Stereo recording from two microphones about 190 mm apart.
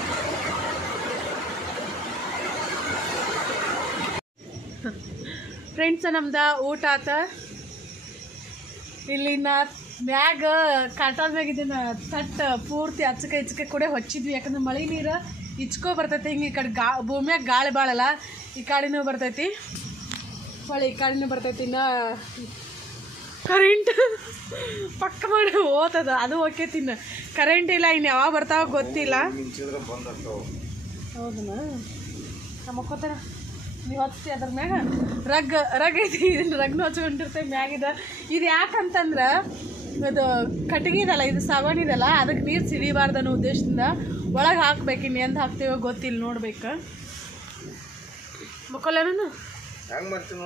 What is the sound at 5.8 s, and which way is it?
A woman's voice, 5° right (ahead or behind).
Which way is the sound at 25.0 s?
5° right (ahead or behind).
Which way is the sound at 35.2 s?
10° right (ahead or behind).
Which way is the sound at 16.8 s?
5° right (ahead or behind).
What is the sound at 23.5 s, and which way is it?
Speech, 5° left (ahead or behind).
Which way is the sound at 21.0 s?
25° left (ahead or behind).